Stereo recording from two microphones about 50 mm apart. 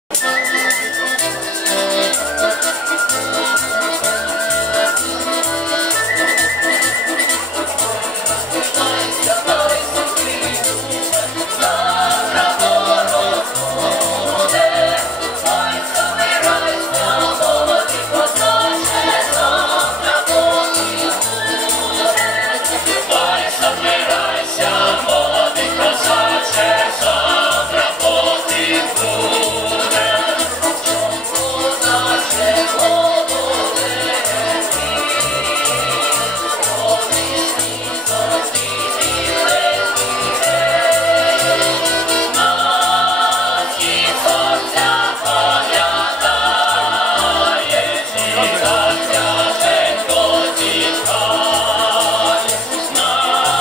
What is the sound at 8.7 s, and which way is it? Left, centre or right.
Music, centre.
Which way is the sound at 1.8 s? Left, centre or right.
Centre.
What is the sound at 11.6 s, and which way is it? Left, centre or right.
Music, centre.